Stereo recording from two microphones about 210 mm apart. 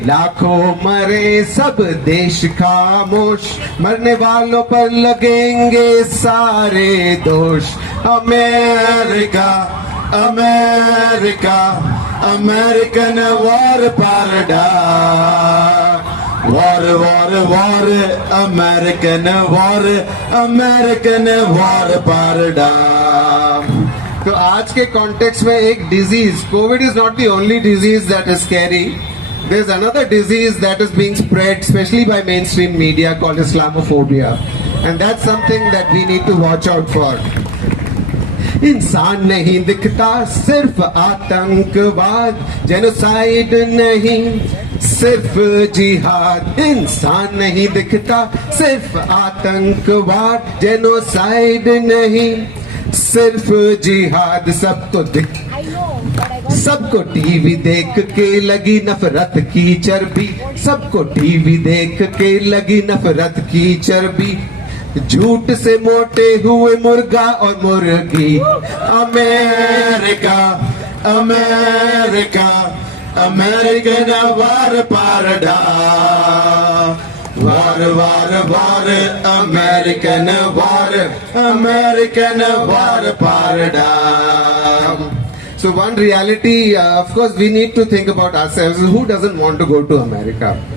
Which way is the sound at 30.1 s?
55° right (ahead or behind).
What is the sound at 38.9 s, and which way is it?
Speech, 50° right (ahead or behind).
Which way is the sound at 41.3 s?
55° right (ahead or behind).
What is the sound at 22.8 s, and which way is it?
Mantra, 55° right (ahead or behind).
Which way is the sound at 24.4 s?
55° right (ahead or behind).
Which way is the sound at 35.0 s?
55° right (ahead or behind).